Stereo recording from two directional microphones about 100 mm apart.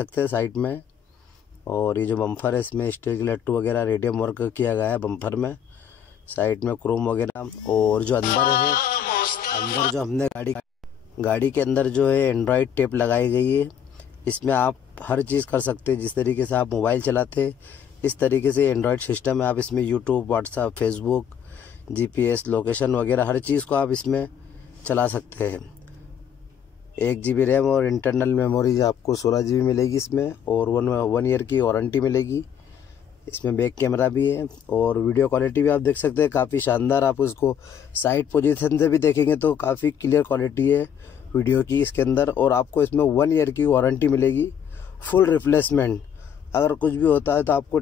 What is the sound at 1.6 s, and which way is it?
Speech, 25° left (ahead or behind).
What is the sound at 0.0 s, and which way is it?
Speech, 20° left (ahead or behind).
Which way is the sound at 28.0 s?
20° left (ahead or behind).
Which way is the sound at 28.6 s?
35° left (ahead or behind).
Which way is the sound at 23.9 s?
15° left (ahead or behind).